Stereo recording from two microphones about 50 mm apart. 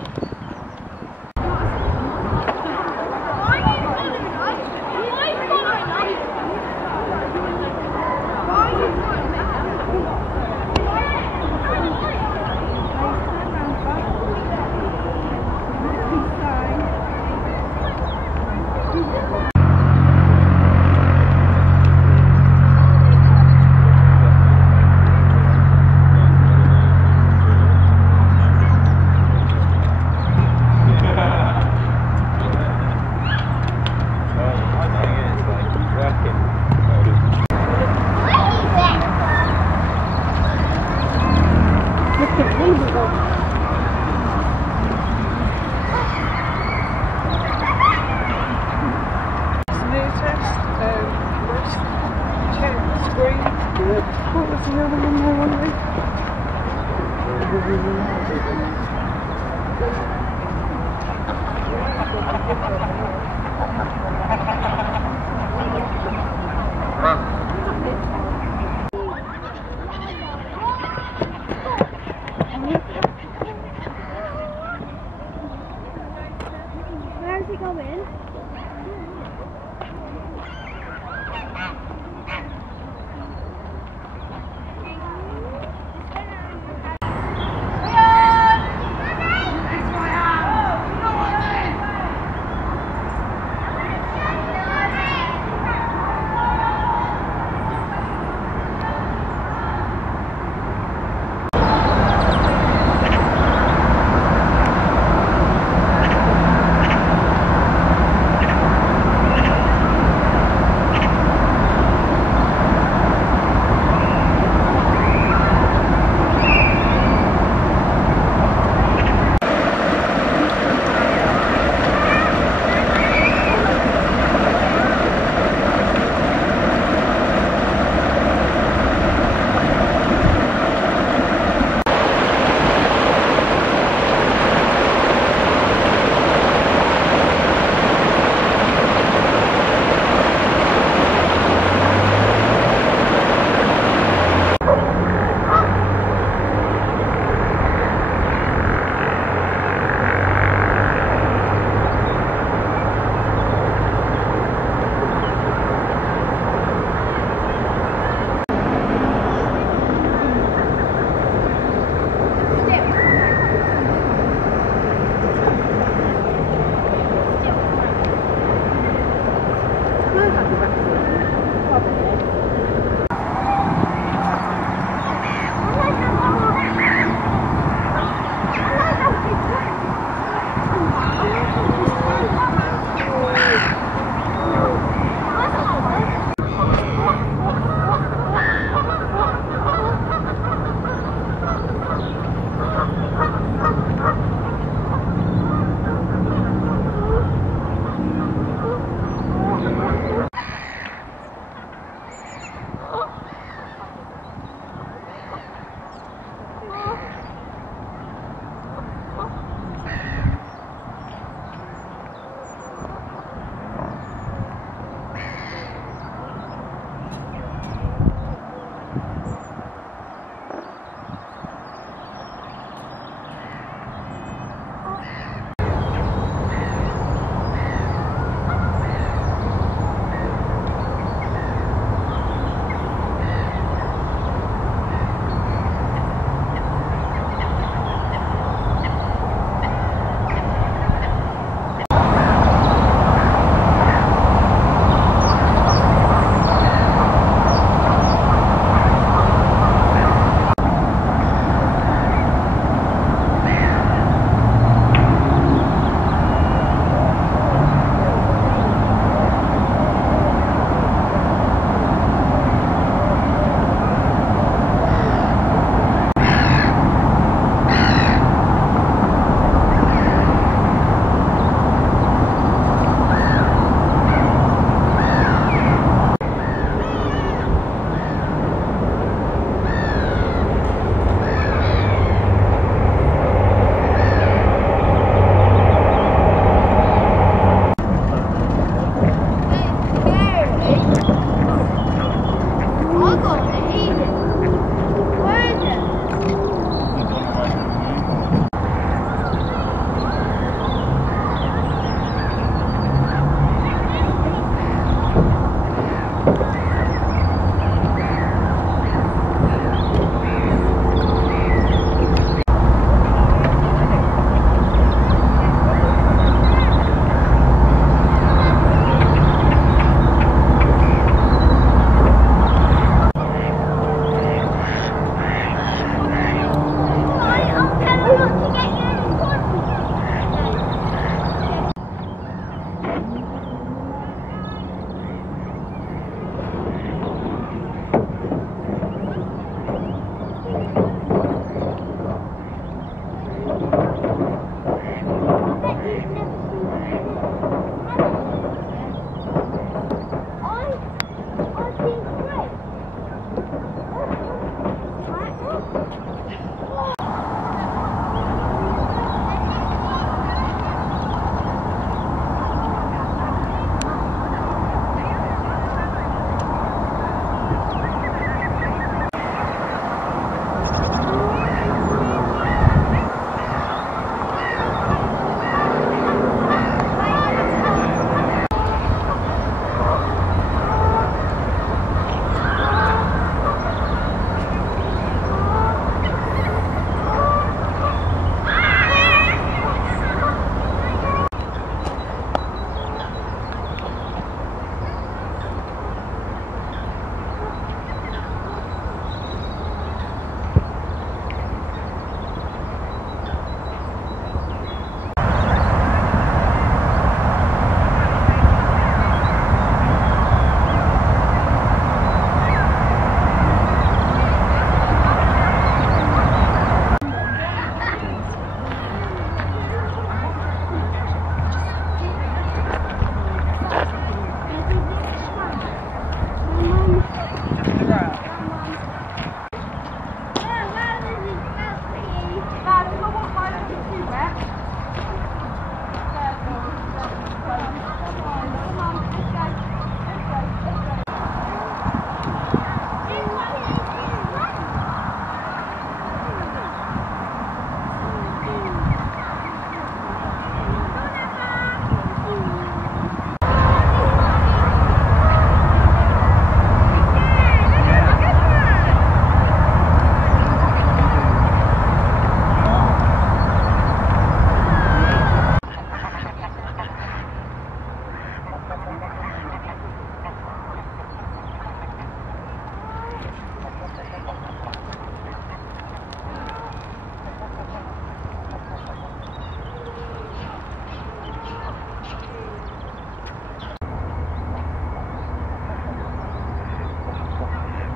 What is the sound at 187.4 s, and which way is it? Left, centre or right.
Honk, right.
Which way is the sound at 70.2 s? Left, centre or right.
Right.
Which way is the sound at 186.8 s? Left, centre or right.
Right.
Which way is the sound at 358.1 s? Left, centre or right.
Left.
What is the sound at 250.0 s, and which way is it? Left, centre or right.
Vehicle, right.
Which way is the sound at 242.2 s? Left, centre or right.
Right.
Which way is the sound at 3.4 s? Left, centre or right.
Left.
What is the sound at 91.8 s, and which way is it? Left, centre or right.
Vehicle, right.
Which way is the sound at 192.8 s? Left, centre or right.
Left.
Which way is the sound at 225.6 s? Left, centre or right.
Right.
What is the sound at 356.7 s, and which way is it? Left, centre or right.
Vehicle, left.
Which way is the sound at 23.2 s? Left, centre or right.
Left.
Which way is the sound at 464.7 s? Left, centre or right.
Left.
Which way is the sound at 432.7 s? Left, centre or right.
Left.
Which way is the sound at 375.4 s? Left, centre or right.
Left.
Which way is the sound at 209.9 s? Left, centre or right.
Right.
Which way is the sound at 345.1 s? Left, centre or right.
Left.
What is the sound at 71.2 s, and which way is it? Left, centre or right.
Run, left.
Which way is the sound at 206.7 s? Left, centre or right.
Right.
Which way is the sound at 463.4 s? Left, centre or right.
Right.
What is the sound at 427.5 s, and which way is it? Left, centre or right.
Clip-clop, left.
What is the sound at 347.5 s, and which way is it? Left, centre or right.
Timpani, left.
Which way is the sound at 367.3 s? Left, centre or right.
Left.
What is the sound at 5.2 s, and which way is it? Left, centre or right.
Chatter, left.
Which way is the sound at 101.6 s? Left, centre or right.
Right.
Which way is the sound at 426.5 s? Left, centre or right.
Right.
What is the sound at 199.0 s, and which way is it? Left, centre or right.
Horse, right.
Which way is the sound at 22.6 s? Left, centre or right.
Left.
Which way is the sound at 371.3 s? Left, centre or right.
Centre.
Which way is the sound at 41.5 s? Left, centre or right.
Right.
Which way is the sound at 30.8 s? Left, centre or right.
Left.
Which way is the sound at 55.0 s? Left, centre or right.
Left.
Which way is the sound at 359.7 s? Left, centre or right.
Right.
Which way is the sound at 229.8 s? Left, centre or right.
Right.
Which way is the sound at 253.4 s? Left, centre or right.
Right.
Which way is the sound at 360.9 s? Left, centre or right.
Left.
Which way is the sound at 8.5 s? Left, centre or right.
Left.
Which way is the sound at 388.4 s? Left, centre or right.
Right.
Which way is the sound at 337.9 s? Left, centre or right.
Left.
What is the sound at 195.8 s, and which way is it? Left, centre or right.
Vehicle, right.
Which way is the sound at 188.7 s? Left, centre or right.
Right.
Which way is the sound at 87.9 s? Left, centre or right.
Right.